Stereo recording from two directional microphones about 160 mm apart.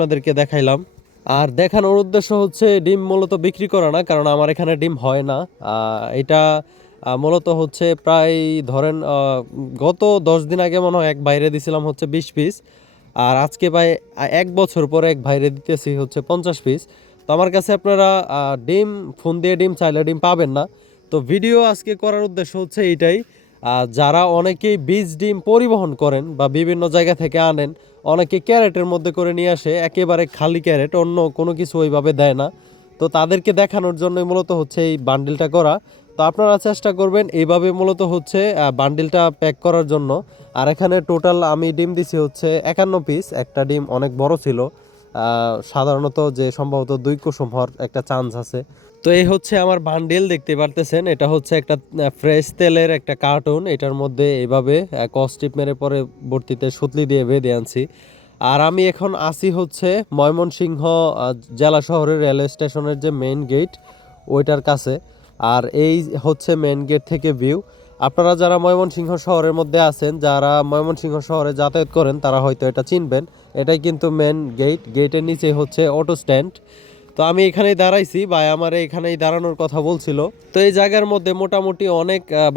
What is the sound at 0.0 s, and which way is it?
A man's voice, 45° left (ahead or behind).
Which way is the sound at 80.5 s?
45° left (ahead or behind).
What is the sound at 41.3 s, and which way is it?
Speech, 20° left (ahead or behind).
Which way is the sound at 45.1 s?
25° left (ahead or behind).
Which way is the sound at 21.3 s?
70° left (ahead or behind).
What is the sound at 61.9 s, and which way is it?
Speech, 30° left (ahead or behind).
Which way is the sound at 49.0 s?
55° left (ahead or behind).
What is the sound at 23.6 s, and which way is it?
Speech, 40° left (ahead or behind).